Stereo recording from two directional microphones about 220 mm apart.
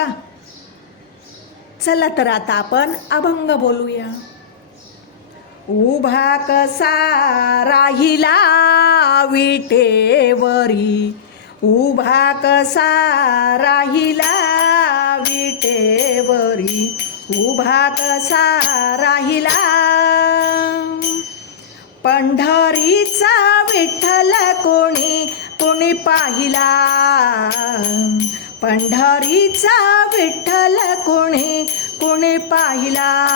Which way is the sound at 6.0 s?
50° left (ahead or behind).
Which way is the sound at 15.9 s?
50° left (ahead or behind).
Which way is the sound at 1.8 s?
50° left (ahead or behind).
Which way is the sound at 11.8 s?
50° left (ahead or behind).